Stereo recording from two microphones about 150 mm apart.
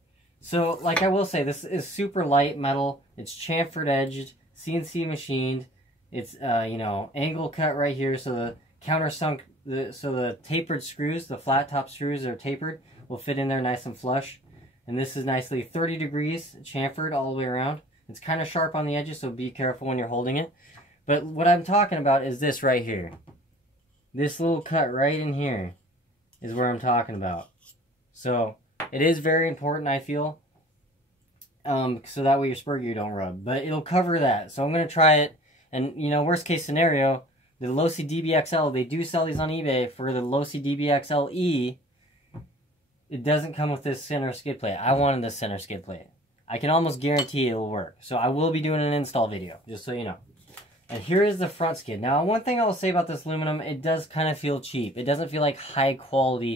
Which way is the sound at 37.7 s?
45° left (ahead or behind).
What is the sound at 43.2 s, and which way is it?
Speech, 45° left (ahead or behind).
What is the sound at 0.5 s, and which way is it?
Speech, 40° left (ahead or behind).